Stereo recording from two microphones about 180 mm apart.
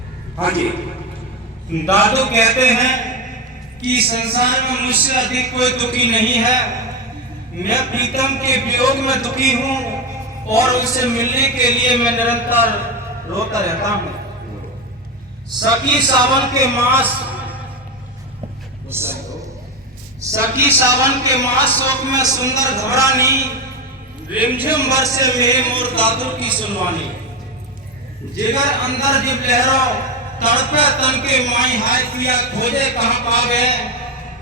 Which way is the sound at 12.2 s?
10° right (ahead or behind).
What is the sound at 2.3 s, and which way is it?
Speech, 40° right (ahead or behind).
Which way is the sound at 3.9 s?
60° right (ahead or behind).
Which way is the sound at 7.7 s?
15° left (ahead or behind).